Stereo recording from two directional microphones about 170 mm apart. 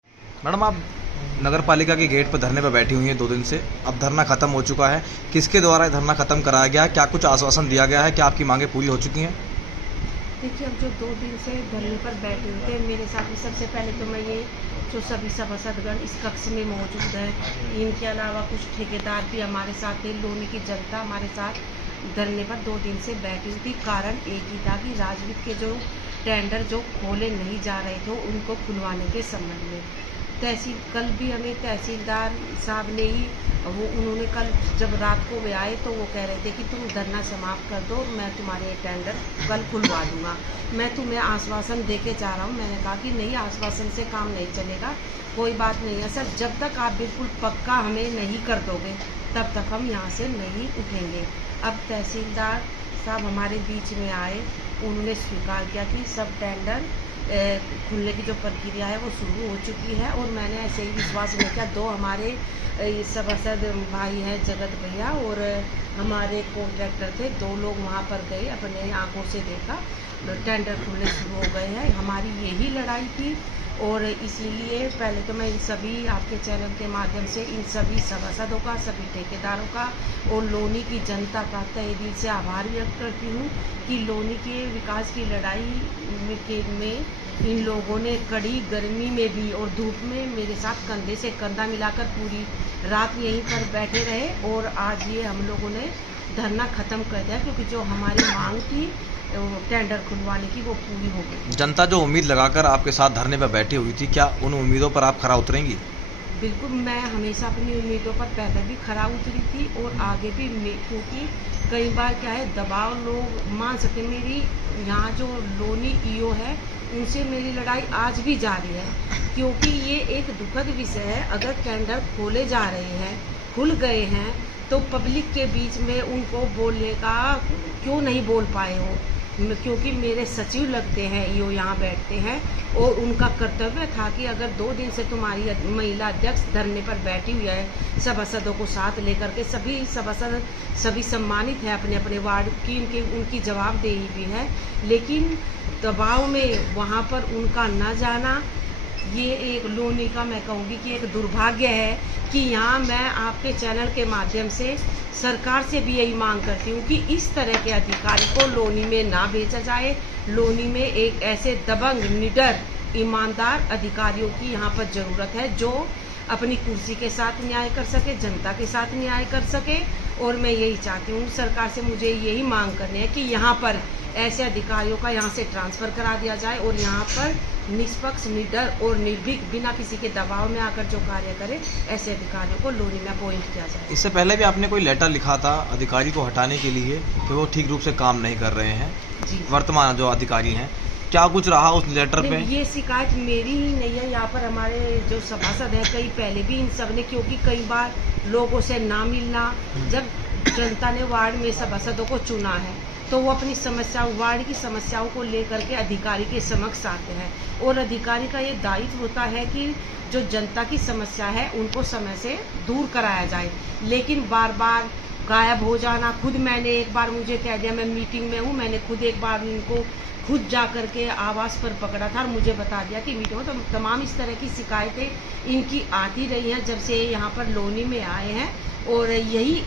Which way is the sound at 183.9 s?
15° right (ahead or behind).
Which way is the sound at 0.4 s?
10° right (ahead or behind).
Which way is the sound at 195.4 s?
5° right (ahead or behind).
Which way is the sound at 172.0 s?
10° left (ahead or behind).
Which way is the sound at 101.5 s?
5° right (ahead or behind).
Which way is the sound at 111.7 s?
5° left (ahead or behind).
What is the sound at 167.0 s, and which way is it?
A woman's voice, 10° left (ahead or behind).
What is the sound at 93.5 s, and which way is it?
Speech, centre (ahead or behind).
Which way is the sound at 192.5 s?
10° left (ahead or behind).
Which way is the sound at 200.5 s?
5° left (ahead or behind).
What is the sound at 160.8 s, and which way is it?
A woman's voice, 10° left (ahead or behind).